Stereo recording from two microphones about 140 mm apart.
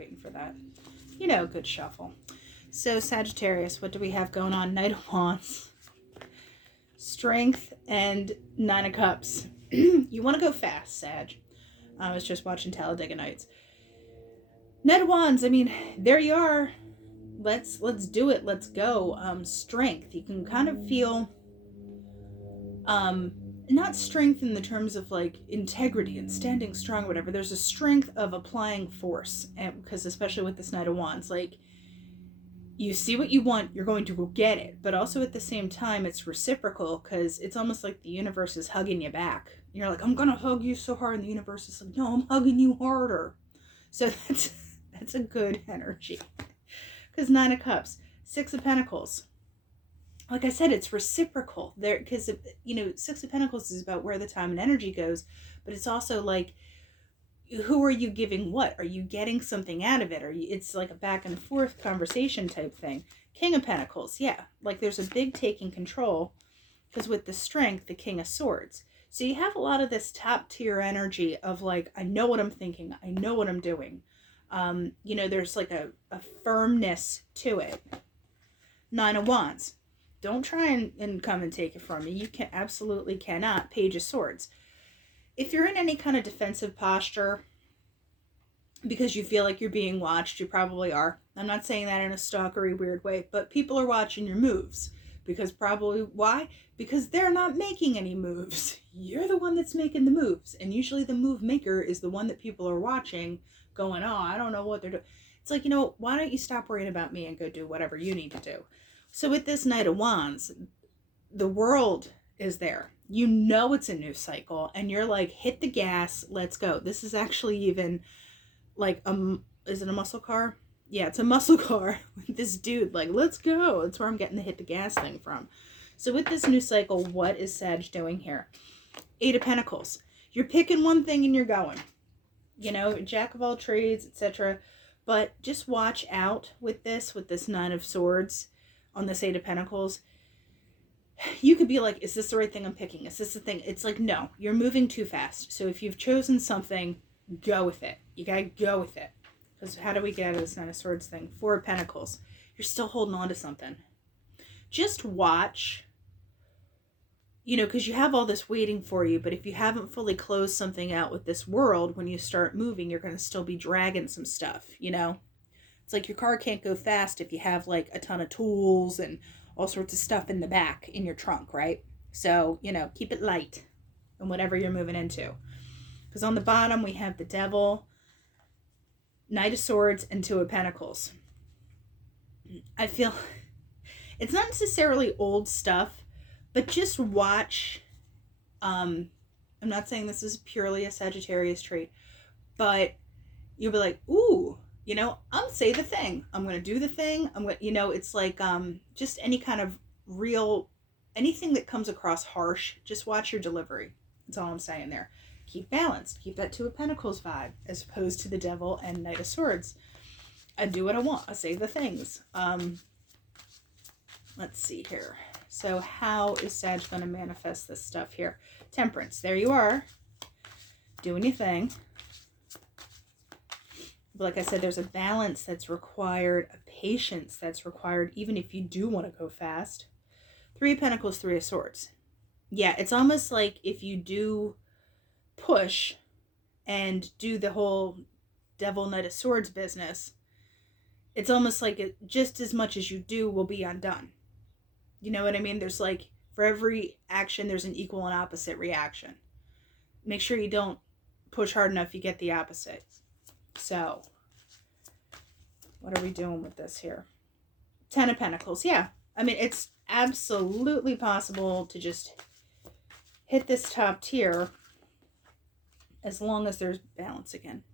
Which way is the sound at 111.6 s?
55° left (ahead or behind).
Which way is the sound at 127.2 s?
50° left (ahead or behind).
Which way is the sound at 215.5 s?
50° left (ahead or behind).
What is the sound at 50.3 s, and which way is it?
Speech, 50° left (ahead or behind).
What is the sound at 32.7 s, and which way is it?
Speech, 50° left (ahead or behind).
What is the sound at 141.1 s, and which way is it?
Speech, 55° left (ahead or behind).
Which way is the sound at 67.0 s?
50° left (ahead or behind).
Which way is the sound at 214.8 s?
30° left (ahead or behind).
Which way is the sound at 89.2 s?
50° left (ahead or behind).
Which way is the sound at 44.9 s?
55° left (ahead or behind).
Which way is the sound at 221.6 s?
30° left (ahead or behind).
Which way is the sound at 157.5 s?
55° left (ahead or behind).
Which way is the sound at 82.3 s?
55° left (ahead or behind).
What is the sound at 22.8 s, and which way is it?
Speech, 50° left (ahead or behind).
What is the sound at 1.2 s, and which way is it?
Speech, 50° left (ahead or behind).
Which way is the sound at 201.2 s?
55° left (ahead or behind).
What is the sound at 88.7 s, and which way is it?
Speech, 50° left (ahead or behind).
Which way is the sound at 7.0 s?
45° left (ahead or behind).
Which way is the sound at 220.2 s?
40° left (ahead or behind).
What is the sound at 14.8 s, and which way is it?
Speech, 50° left (ahead or behind).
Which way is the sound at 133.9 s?
50° left (ahead or behind).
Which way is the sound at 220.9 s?
50° left (ahead or behind).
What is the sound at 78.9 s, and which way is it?
Speech, 55° left (ahead or behind).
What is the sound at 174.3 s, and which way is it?
Speech, 50° left (ahead or behind).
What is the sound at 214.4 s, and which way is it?
Speech, 50° left (ahead or behind).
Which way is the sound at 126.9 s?
25° left (ahead or behind).